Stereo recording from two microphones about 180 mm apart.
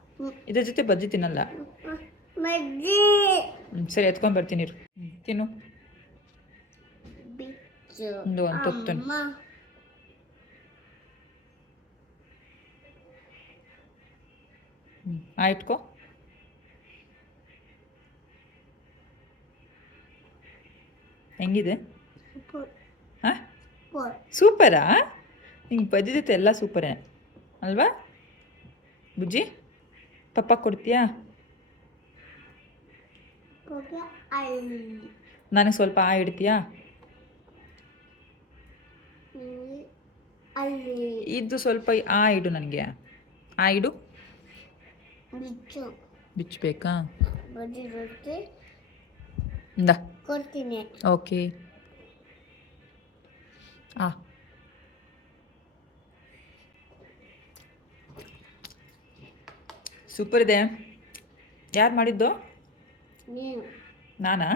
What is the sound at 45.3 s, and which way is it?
A woman's voice, 25° left (ahead or behind).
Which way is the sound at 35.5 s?
45° left (ahead or behind).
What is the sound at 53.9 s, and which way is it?
Speech, 90° left.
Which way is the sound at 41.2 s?
55° left (ahead or behind).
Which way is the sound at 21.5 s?
50° left (ahead or behind).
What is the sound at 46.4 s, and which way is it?
Speech, 70° left (ahead or behind).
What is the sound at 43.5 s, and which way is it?
A woman's voice, 55° left (ahead or behind).